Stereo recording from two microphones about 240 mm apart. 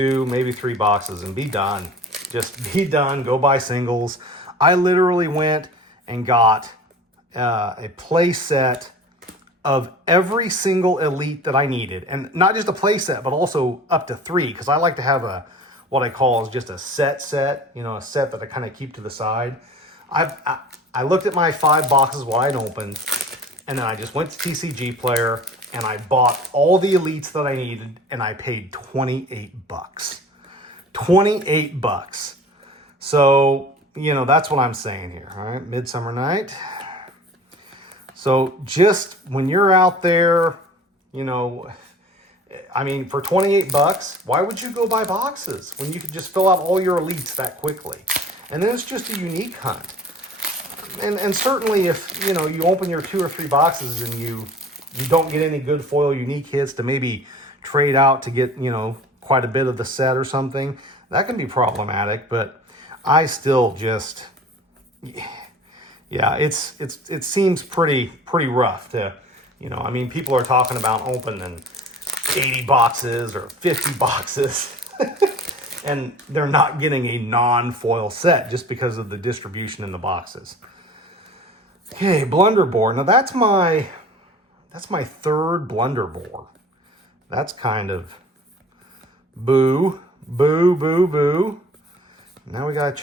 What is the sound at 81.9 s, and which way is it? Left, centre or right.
A man's voice, right.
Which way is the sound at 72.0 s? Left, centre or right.
Right.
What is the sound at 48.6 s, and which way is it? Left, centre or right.
Speech, right.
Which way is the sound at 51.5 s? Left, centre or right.
Centre.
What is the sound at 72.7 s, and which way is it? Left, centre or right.
A man's voice, centre.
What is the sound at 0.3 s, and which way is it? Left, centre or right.
Speech, right.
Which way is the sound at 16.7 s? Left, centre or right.
Right.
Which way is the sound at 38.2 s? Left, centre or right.
Right.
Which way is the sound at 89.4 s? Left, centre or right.
Right.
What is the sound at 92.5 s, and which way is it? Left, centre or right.
A man's voice, centre.